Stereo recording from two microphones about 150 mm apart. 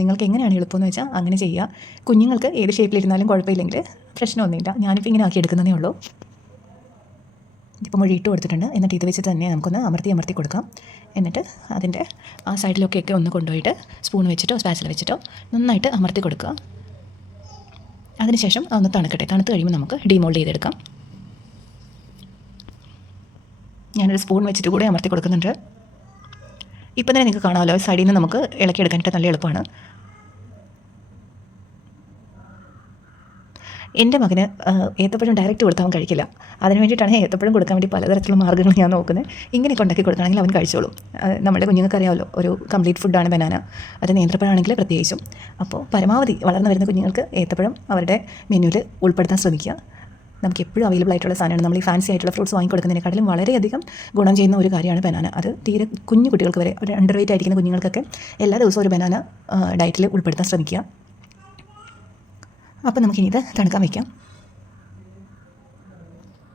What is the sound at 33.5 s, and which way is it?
Speech, 20° left (ahead or behind).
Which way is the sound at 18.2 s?
25° left (ahead or behind).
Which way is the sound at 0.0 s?
25° left (ahead or behind).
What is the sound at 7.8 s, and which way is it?
Speech, 35° left (ahead or behind).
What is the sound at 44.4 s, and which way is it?
A woman's voice, 25° left (ahead or behind).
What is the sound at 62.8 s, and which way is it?
A woman's voice, 25° left (ahead or behind).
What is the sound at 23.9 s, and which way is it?
A woman's voice, 20° left (ahead or behind).